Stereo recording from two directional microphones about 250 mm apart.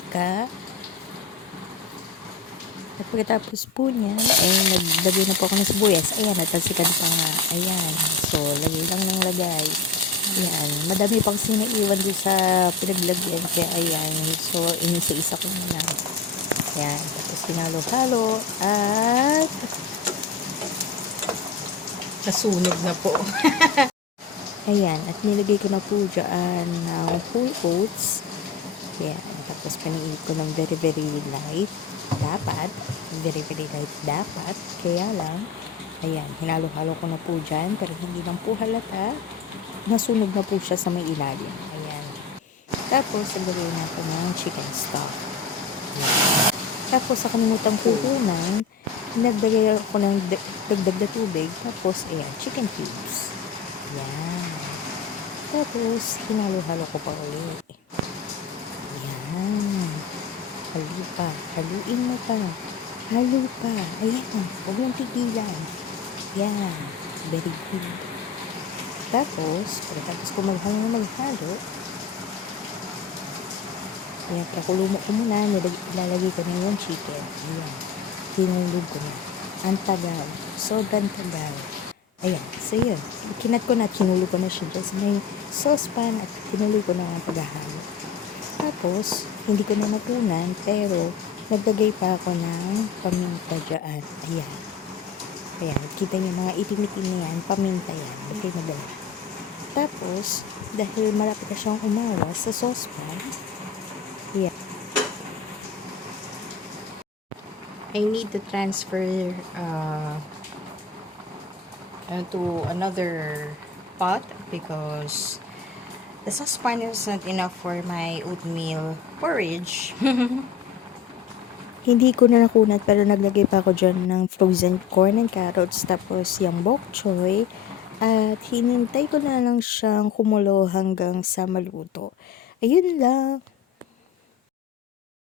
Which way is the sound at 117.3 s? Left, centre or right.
Centre.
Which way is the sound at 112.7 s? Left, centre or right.
Centre.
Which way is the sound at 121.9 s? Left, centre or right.
Left.